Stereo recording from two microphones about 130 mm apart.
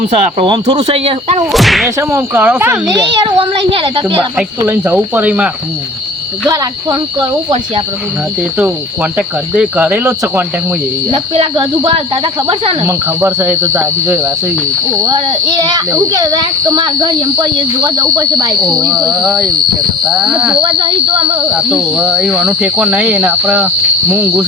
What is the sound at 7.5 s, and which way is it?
Speech, 45° right (ahead or behind).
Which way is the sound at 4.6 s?
20° right (ahead or behind).